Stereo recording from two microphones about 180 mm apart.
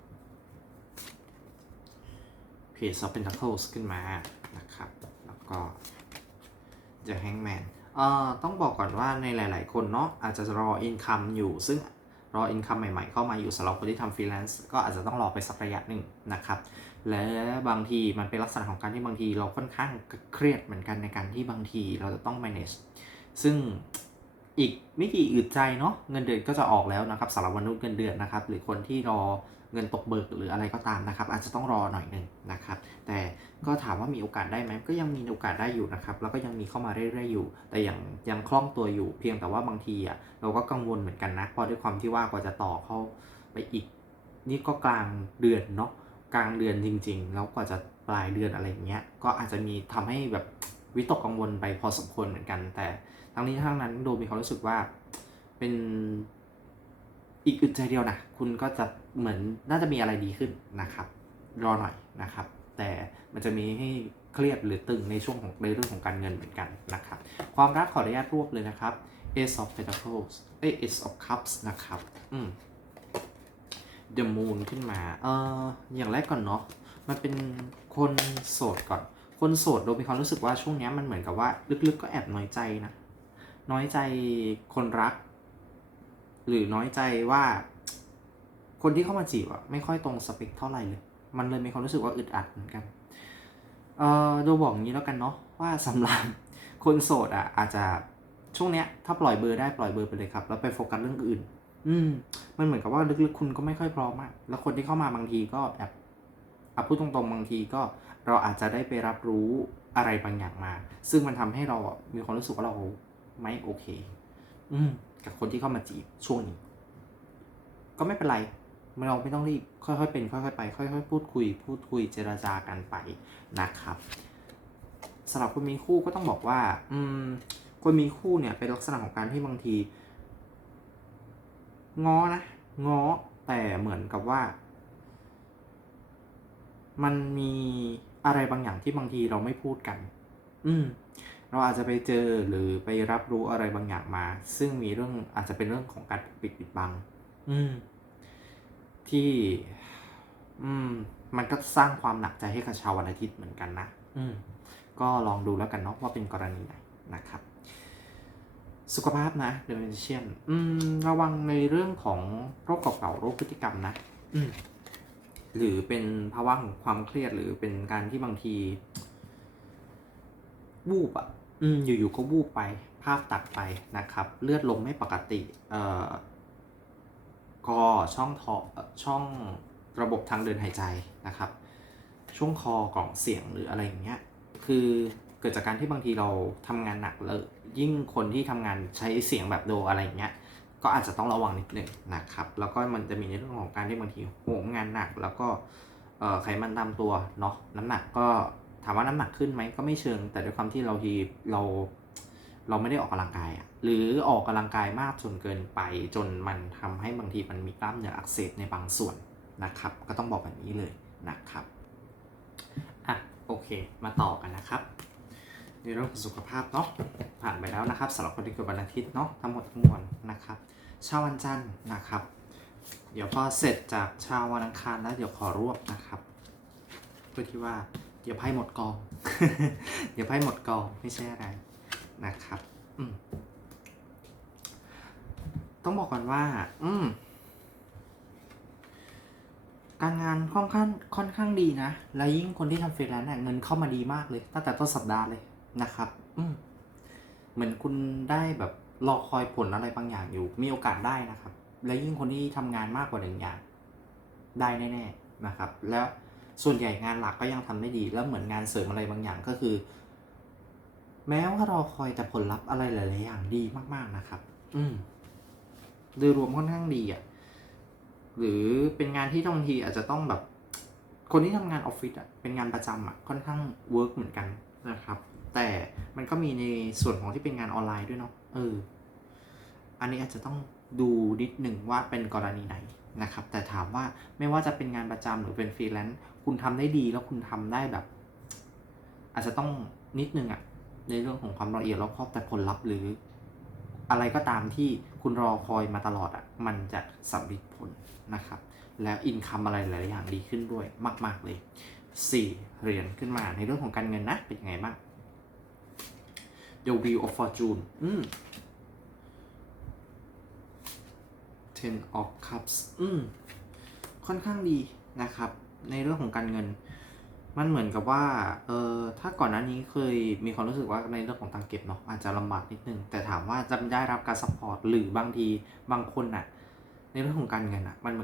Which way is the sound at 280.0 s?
5° right (ahead or behind).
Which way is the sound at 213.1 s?
10° right (ahead or behind).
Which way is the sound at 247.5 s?
10° right (ahead or behind).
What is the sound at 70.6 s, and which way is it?
Speech, 5° right (ahead or behind).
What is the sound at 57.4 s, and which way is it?
Speech, 10° right (ahead or behind).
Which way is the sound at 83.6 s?
10° right (ahead or behind).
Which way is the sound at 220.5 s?
5° right (ahead or behind).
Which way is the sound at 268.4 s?
10° right (ahead or behind).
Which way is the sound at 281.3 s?
5° right (ahead or behind).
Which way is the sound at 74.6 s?
15° right (ahead or behind).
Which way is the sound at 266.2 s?
5° right (ahead or behind).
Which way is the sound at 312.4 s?
5° right (ahead or behind).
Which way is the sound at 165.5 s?
10° right (ahead or behind).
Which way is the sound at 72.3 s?
5° right (ahead or behind).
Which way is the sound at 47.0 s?
10° right (ahead or behind).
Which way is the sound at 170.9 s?
10° right (ahead or behind).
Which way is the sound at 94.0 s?
10° right (ahead or behind).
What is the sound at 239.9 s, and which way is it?
Speech, 10° right (ahead or behind).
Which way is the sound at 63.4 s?
10° right (ahead or behind).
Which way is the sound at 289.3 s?
5° right (ahead or behind).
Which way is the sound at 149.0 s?
10° right (ahead or behind).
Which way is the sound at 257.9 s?
15° right (ahead or behind).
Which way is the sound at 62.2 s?
10° right (ahead or behind).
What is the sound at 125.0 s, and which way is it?
Speech, 10° right (ahead or behind).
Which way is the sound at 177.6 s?
10° right (ahead or behind).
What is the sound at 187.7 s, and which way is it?
Speech, 10° right (ahead or behind).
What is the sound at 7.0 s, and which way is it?
Speech, 5° right (ahead or behind).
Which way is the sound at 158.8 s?
15° right (ahead or behind).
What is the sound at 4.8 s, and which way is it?
Dog, 10° right (ahead or behind).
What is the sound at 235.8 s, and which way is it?
Speech, 5° right (ahead or behind).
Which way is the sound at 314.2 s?
10° right (ahead or behind).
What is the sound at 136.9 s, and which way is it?
Speech, 10° right (ahead or behind).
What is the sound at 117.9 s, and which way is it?
Speech, 10° right (ahead or behind).